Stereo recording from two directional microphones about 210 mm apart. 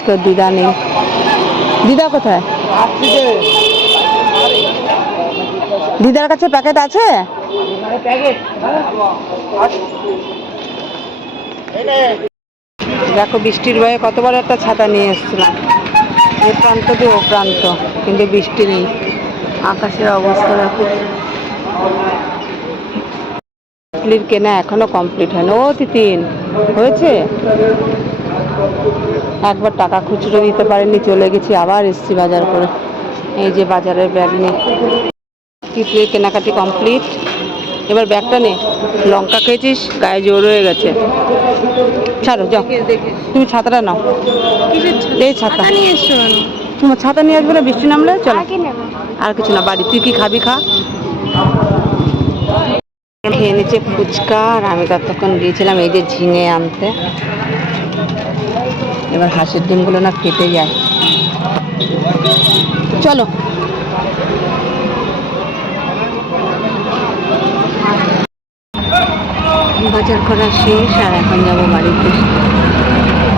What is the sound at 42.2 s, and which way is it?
Speech, centre (ahead or behind).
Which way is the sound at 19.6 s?
5° left (ahead or behind).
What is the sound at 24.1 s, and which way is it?
Speech, 5° left (ahead or behind).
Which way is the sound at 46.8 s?
10° right (ahead or behind).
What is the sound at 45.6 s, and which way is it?
Speech, 50° left (ahead or behind).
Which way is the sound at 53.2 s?
Centre (ahead or behind).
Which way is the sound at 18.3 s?
15° left (ahead or behind).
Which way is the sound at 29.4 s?
5° right (ahead or behind).